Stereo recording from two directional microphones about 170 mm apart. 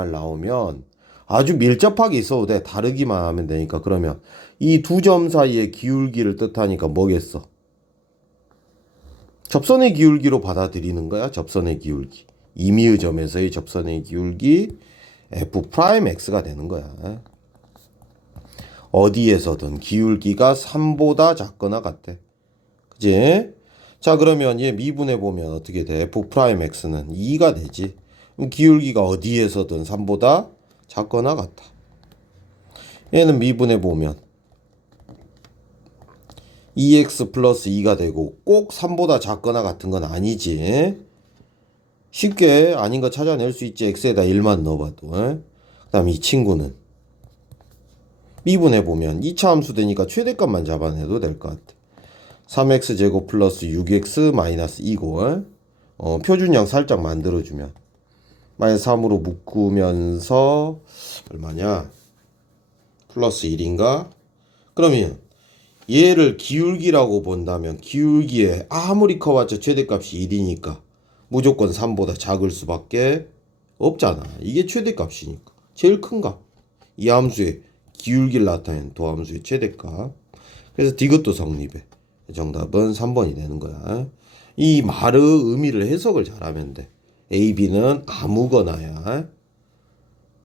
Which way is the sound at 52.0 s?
25° right (ahead or behind).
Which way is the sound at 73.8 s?
40° right (ahead or behind).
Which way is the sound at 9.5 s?
25° right (ahead or behind).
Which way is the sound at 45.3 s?
30° right (ahead or behind).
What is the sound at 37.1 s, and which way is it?
Speech, 20° right (ahead or behind).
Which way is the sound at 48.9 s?
35° right (ahead or behind).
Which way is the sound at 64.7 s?
35° right (ahead or behind).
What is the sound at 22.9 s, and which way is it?
Speech, 35° right (ahead or behind).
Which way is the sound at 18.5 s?
25° right (ahead or behind).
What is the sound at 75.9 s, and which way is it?
Speech, 25° right (ahead or behind).